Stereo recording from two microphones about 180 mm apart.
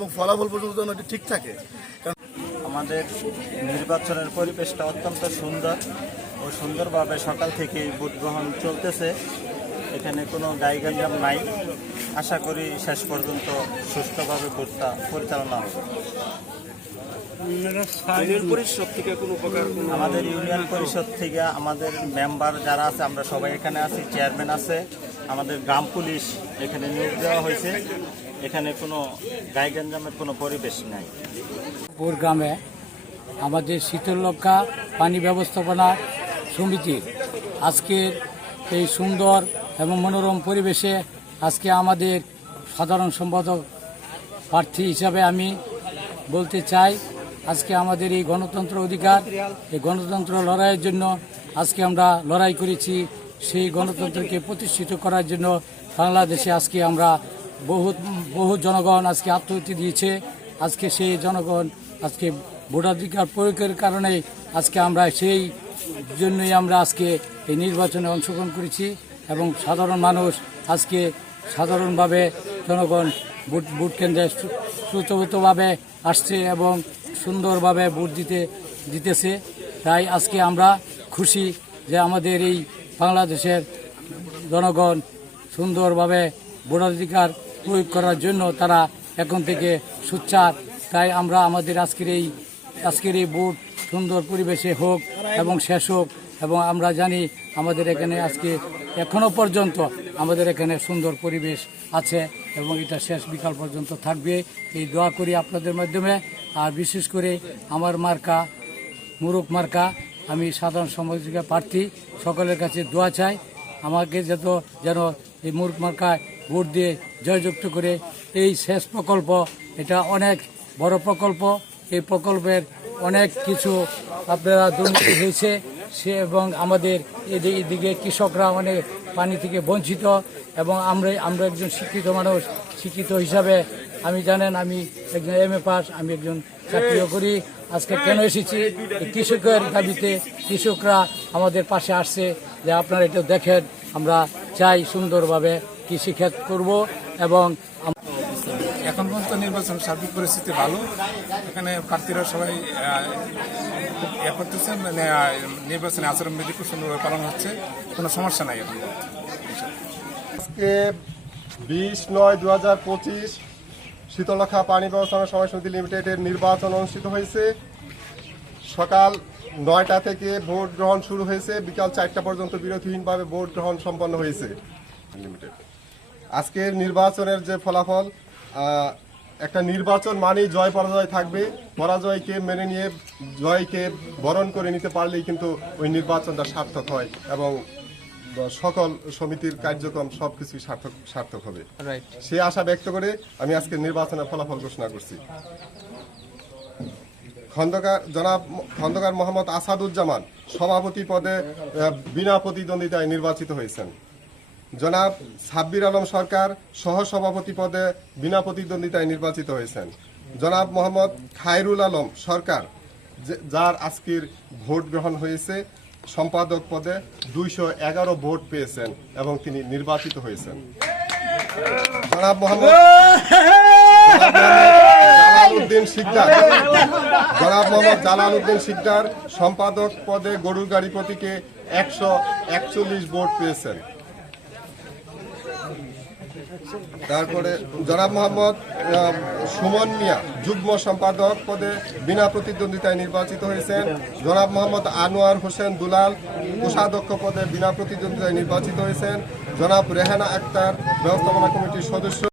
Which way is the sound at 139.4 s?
25° right (ahead or behind).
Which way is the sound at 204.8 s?
Centre (ahead or behind).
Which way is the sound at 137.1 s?
30° right (ahead or behind).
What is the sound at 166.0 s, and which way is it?
A man's voice, 5° right (ahead or behind).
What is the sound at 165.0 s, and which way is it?
A man's voice, 10° right (ahead or behind).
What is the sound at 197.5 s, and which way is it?
A man's voice, centre (ahead or behind).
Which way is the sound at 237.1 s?
Centre (ahead or behind).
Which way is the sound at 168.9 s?
25° right (ahead or behind).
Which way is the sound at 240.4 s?
30° right (ahead or behind).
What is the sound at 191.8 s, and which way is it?
A man's voice, centre (ahead or behind).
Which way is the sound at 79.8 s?
5° right (ahead or behind).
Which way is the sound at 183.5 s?
5° right (ahead or behind).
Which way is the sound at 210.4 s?
Centre (ahead or behind).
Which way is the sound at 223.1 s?
65° right (ahead or behind).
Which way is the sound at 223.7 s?
40° right (ahead or behind).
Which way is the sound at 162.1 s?
5° right (ahead or behind).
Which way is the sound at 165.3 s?
30° right (ahead or behind).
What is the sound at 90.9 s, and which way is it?
A man's voice, 5° right (ahead or behind).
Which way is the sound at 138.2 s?
30° right (ahead or behind).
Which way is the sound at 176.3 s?
Centre (ahead or behind).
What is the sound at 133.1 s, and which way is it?
A man's voice, 20° right (ahead or behind).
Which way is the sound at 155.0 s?
Centre (ahead or behind).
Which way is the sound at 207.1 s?
Centre (ahead or behind).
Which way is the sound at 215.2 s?
Centre (ahead or behind).